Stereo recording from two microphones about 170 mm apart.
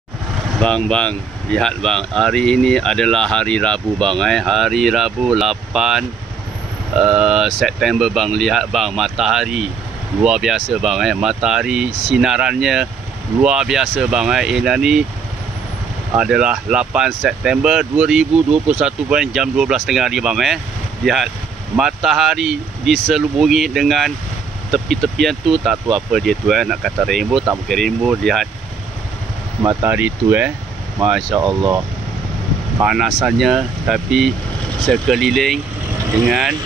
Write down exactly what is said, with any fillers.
Bang, bang, lihat bang, hari ini adalah hari Rabu bang eh. Hari Rabu lapan uh, September bang. Lihat bang, matahari luar biasa bang eh. Matahari sinarannya luar biasa bang eh. Ini ni adalah lapan September dua ribu dua puluh satu bang, jam dua belas tengah hari bang eh. Lihat, matahari diselubungi dengan tepi-tepian tu, tak tahu apa dia tu eh. Nak kata rainbow, tak mungkin rainbow. Lihat matahari tu eh, Masya Allah, panasannya, tapi sekeliling dengan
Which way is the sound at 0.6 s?
5° left (ahead or behind).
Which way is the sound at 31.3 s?
20° right (ahead or behind).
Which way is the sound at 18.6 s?
5° right (ahead or behind).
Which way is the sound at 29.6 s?
15° right (ahead or behind).